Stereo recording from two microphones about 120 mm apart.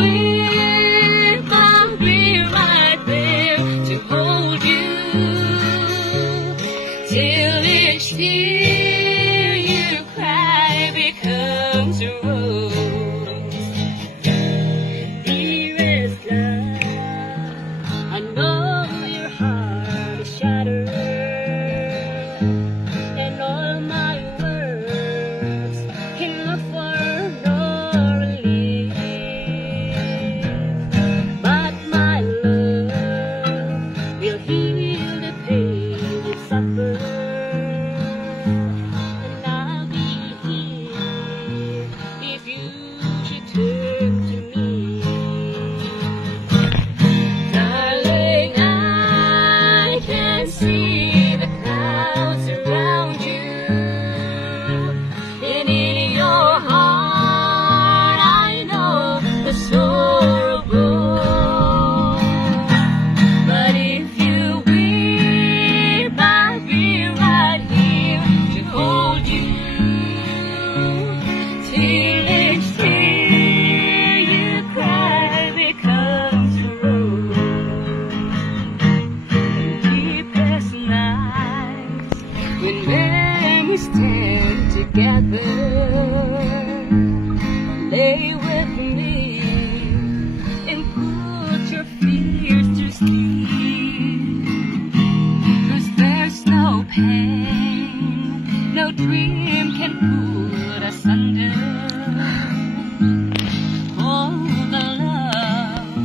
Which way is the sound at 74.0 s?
30° left (ahead or behind).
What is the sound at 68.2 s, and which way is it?
Music, 65° left (ahead or behind).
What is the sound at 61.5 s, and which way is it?
Music, 25° right (ahead or behind).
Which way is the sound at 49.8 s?
25° right (ahead or behind).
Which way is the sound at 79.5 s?
20° left (ahead or behind).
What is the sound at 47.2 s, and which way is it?
Music, centre (ahead or behind).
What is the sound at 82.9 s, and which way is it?
Music, 30° right (ahead or behind).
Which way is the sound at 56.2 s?
30° right (ahead or behind).